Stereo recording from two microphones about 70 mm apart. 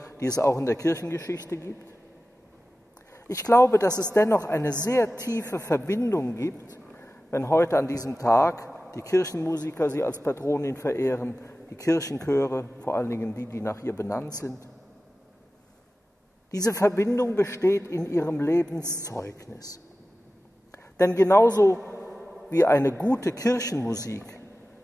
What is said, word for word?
die es auch in der Kirchengeschichte gibt. Ich glaube, dass es dennoch eine sehr tiefe Verbindung gibt, wenn heute an diesem Tag die Kirchenmusiker sie als Patronin verehren, die Kirchenchöre, vor allen Dingen die, die nach ihr benannt sind. Diese Verbindung besteht in ihrem Lebenszeugnis. Denn genauso wie eine gute Kirchenmusik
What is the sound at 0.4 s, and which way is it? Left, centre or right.
Speech, left.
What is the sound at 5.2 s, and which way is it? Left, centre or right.
A man's voice, left.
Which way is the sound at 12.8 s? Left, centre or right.
Left.